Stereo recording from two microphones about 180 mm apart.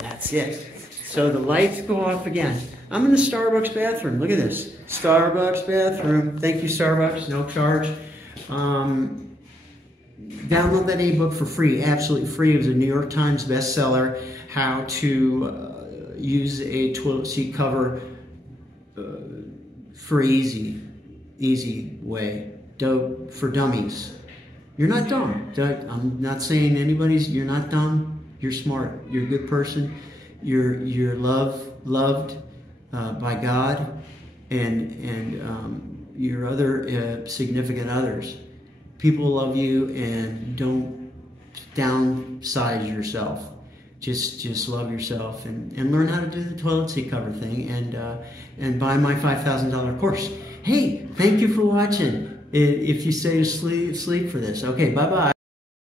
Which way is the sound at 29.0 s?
20° right (ahead or behind).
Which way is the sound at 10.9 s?
20° right (ahead or behind).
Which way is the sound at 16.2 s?
20° right (ahead or behind).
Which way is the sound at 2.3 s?
5° right (ahead or behind).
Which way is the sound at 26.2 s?
20° right (ahead or behind).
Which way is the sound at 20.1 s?
20° right (ahead or behind).